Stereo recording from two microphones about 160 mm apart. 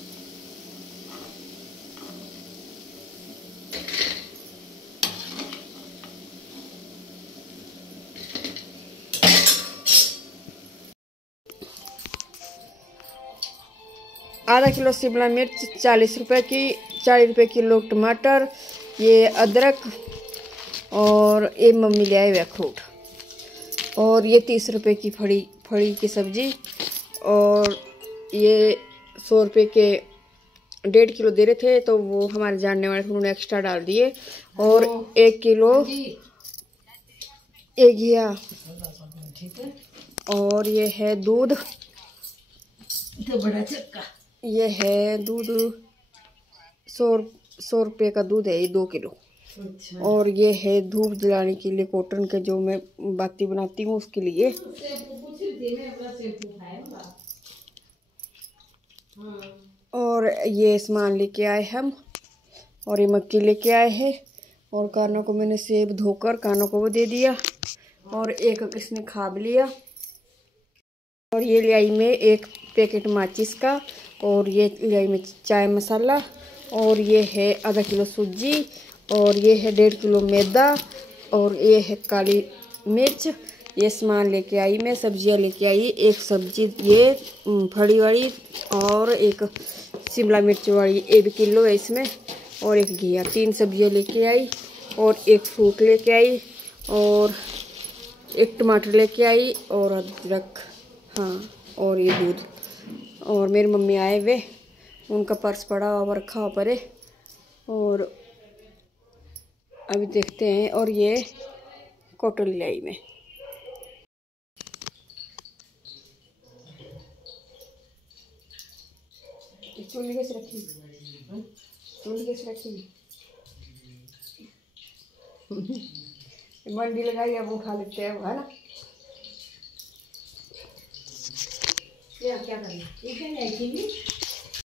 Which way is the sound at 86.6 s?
35° right (ahead or behind).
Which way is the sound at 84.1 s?
20° right (ahead or behind).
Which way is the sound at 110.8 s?
Centre (ahead or behind).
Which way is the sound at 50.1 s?
35° right (ahead or behind).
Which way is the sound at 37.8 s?
15° right (ahead or behind).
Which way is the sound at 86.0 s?
20° right (ahead or behind).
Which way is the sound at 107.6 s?
30° left (ahead or behind).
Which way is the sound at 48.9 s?
5° right (ahead or behind).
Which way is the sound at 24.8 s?
10° right (ahead or behind).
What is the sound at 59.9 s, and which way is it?
Speech, 20° right (ahead or behind).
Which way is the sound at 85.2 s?
35° right (ahead or behind).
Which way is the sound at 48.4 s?
20° right (ahead or behind).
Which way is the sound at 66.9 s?
10° right (ahead or behind).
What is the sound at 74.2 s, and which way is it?
Speech, 15° left (ahead or behind).